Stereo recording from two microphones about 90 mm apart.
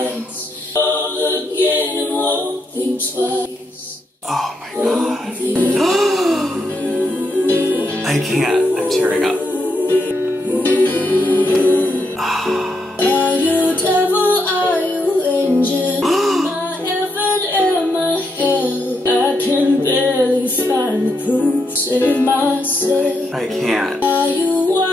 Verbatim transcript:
Again, won't think twice. Oh my god. I can't. I'm tearing up. Are you devil? Are you angel? My heaven and my hell. I can barely find the proof. Save myself. I can't. Are you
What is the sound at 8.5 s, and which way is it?
Music, 10° right (ahead or behind).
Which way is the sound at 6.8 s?
20° left (ahead or behind).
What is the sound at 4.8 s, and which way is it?
Music, centre (ahead or behind).